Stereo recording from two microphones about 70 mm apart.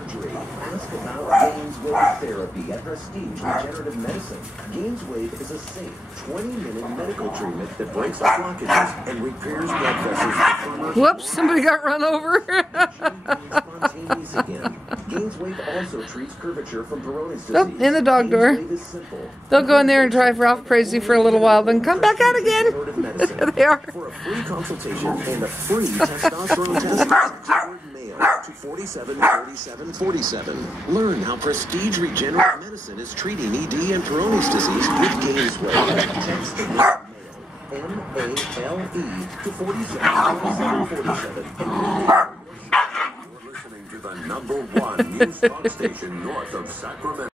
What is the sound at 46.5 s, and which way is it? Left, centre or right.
Speech, right.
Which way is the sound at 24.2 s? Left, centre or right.
Centre.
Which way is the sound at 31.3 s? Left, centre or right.
Right.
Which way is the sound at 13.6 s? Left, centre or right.
Centre.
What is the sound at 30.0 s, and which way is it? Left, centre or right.
Speech, right.